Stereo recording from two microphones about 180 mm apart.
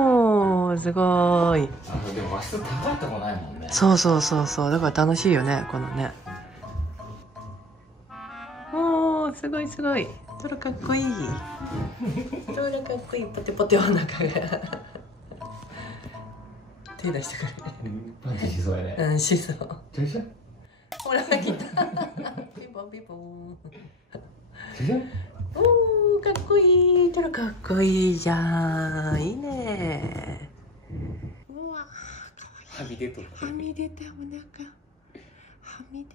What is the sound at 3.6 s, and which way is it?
Speech, centre (ahead or behind).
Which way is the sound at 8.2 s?
Centre (ahead or behind).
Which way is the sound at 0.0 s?
10° left (ahead or behind).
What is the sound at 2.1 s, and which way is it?
Speech, centre (ahead or behind).